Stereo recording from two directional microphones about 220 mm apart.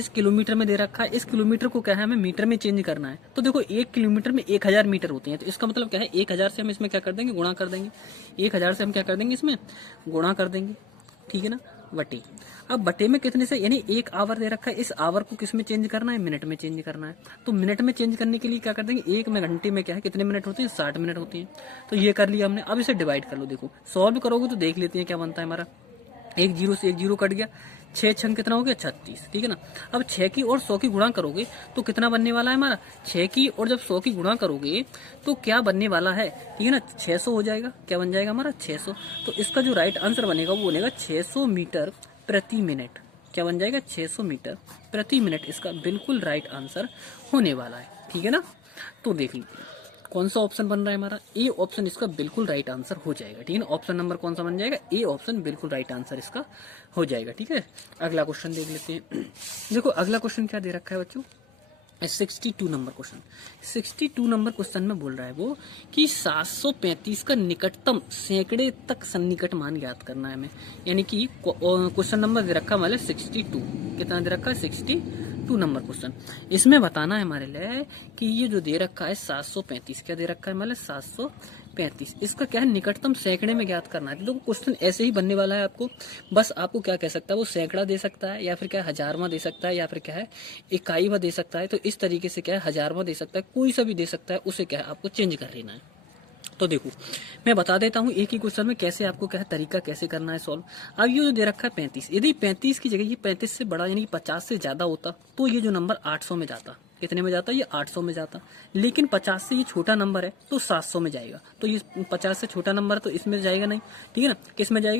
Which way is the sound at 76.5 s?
15° left (ahead or behind).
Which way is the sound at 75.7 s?
Centre (ahead or behind).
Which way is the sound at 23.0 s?
10° right (ahead or behind).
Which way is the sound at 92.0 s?
25° right (ahead or behind).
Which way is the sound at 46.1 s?
10° right (ahead or behind).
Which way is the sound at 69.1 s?
20° right (ahead or behind).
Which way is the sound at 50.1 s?
20° right (ahead or behind).